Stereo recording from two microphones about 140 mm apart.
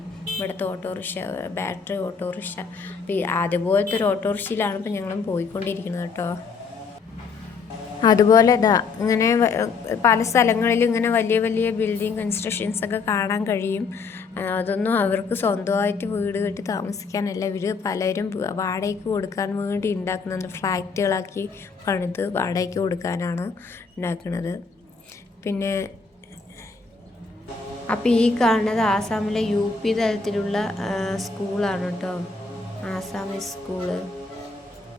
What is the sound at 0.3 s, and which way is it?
Speech, 15° left (ahead or behind).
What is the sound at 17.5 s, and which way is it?
A woman's voice, 20° left (ahead or behind).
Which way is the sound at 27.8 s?
10° left (ahead or behind).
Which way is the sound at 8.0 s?
25° left (ahead or behind).